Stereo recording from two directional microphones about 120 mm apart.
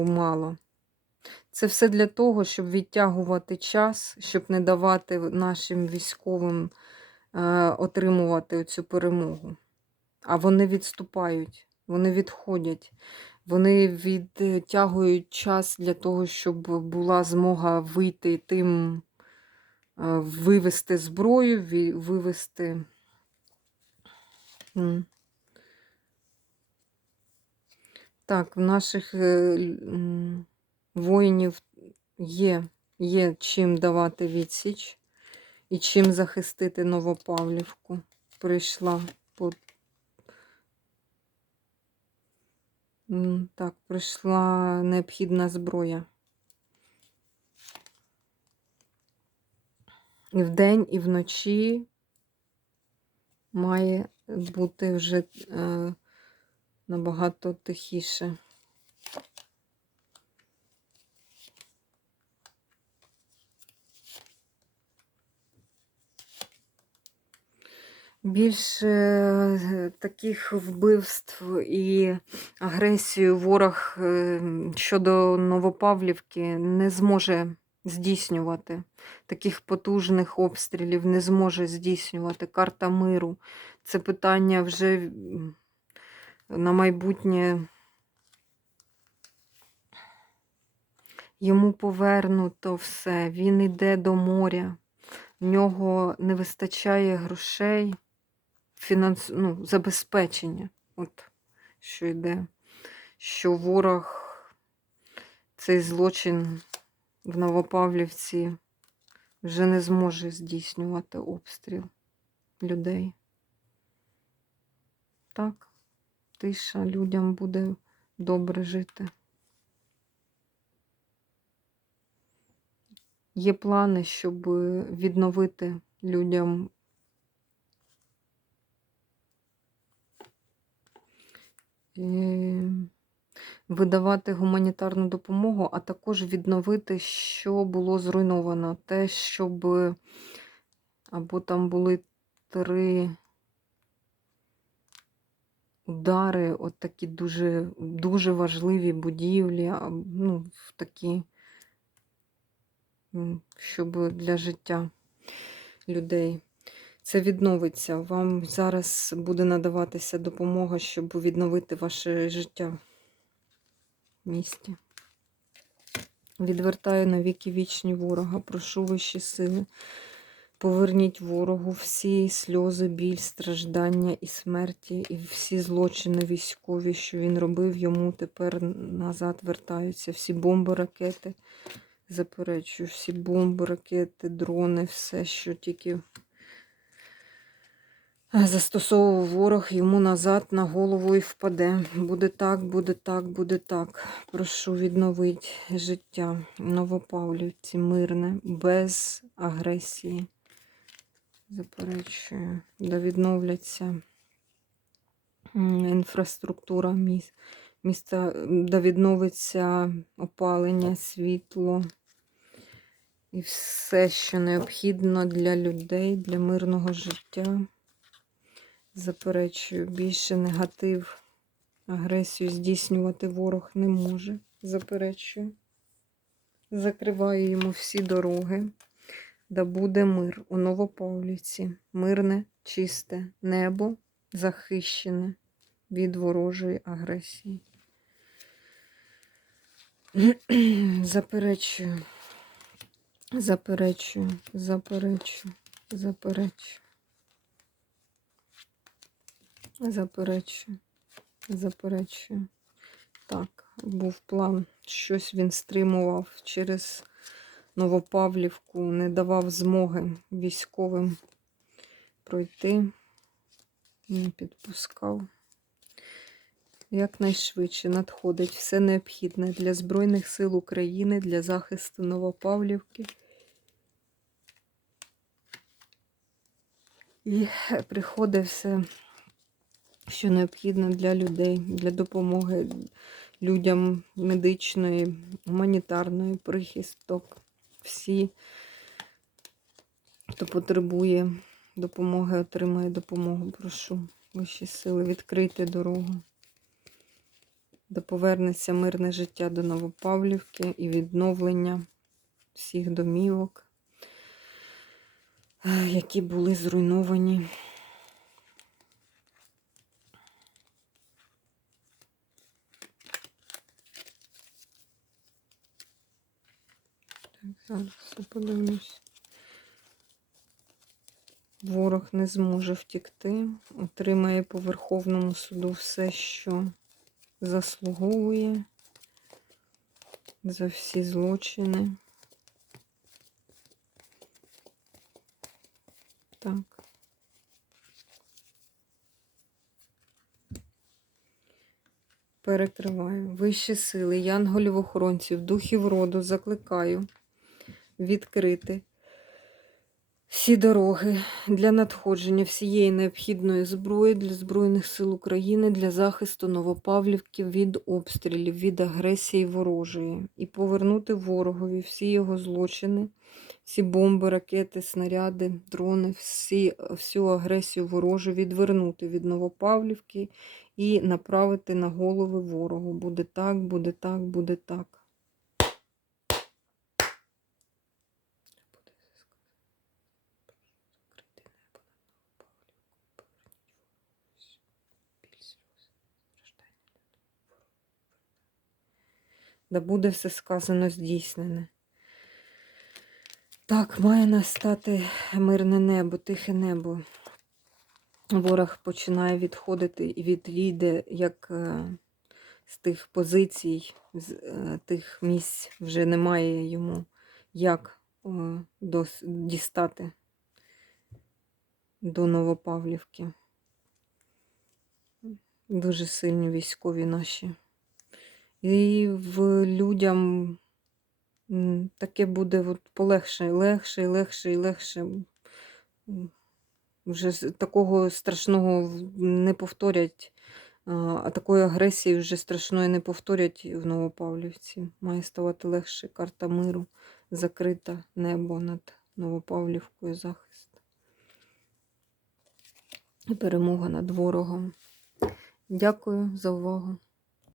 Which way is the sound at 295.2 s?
60° right (ahead or behind).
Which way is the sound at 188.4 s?
50° right (ahead or behind).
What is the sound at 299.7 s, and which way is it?
Speech, 40° right (ahead or behind).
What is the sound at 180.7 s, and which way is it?
Speech, 50° right (ahead or behind).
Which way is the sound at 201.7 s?
40° right (ahead or behind).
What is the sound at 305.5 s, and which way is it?
Speech, 55° right (ahead or behind).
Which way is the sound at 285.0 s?
40° right (ahead or behind).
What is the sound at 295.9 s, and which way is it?
Speech, 40° right (ahead or behind).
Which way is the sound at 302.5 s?
55° right (ahead or behind).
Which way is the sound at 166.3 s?
45° right (ahead or behind).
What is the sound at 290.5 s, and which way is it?
Speech, 65° right (ahead or behind).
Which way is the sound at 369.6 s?
70° right (ahead or behind).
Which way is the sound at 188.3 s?
50° right (ahead or behind).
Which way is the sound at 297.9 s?
60° right (ahead or behind).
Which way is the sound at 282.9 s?
50° right (ahead or behind).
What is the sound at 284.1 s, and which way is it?
Speech, 45° right (ahead or behind).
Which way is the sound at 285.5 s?
55° right (ahead or behind).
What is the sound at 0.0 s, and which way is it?
Speech, 40° right (ahead or behind).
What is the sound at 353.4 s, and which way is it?
Speech, 45° right (ahead or behind).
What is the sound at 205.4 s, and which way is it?
Speech, 60° right (ahead or behind).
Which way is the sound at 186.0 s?
35° right (ahead or behind).